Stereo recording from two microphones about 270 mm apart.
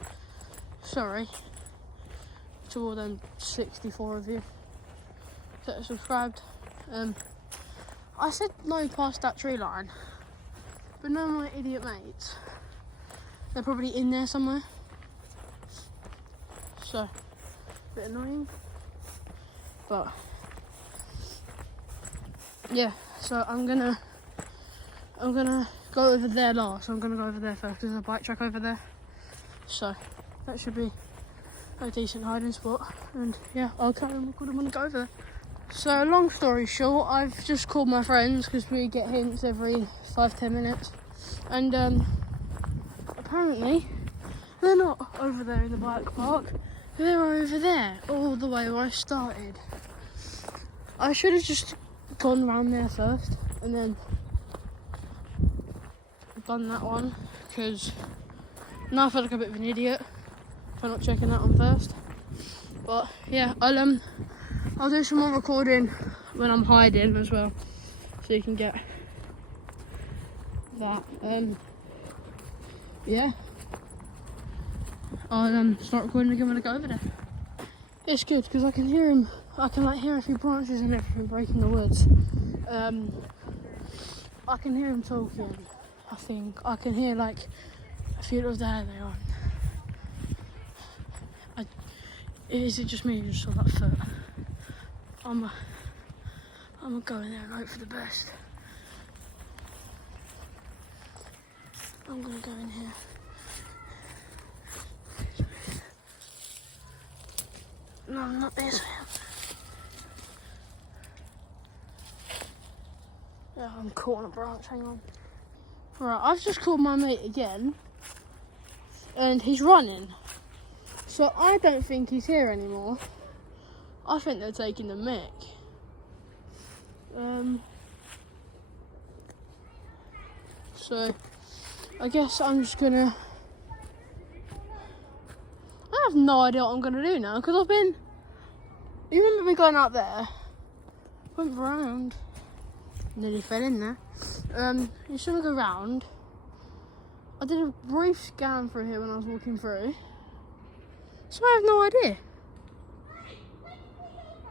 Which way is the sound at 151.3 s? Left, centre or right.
Centre.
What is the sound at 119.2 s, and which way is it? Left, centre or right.
A woman's voice, right.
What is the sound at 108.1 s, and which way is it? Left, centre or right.
A woman's voice, centre.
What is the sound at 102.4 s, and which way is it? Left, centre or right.
A woman's voice, centre.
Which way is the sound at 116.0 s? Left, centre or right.
Centre.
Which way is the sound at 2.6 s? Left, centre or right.
Centre.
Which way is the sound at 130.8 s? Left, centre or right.
Centre.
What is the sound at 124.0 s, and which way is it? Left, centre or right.
A woman's voice, right.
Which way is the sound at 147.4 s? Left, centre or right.
Centre.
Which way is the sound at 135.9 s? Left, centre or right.
Centre.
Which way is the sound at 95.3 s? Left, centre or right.
Centre.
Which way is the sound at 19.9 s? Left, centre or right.
Right.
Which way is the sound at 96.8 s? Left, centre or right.
Centre.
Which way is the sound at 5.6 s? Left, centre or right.
Centre.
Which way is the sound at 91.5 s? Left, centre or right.
Centre.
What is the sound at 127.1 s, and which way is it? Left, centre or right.
Speech, right.